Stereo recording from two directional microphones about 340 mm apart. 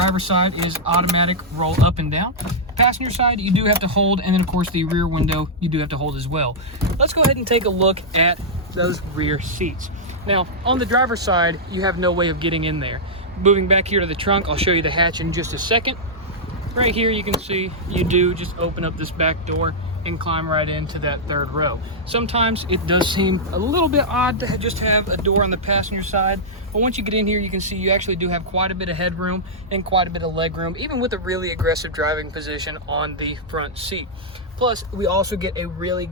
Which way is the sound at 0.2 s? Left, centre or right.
Centre.